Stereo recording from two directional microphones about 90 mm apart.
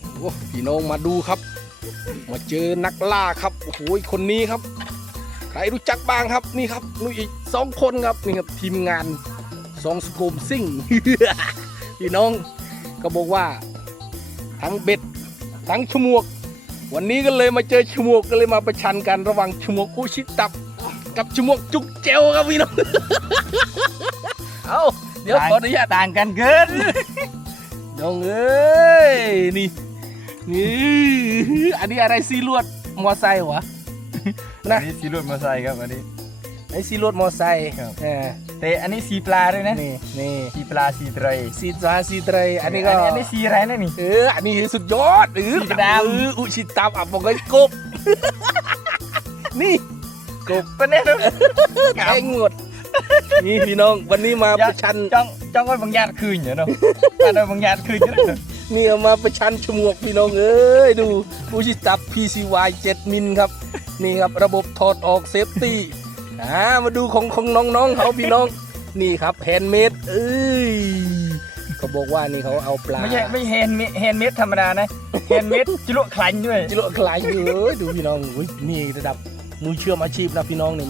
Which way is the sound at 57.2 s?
5° right (ahead or behind).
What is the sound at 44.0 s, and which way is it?
Speech, 40° right (ahead or behind).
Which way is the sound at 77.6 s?
35° right (ahead or behind).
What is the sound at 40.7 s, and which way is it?
Speech, 25° left (ahead or behind).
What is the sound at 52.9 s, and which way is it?
Speech, centre (ahead or behind).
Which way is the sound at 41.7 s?
30° right (ahead or behind).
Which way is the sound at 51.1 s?
35° right (ahead or behind).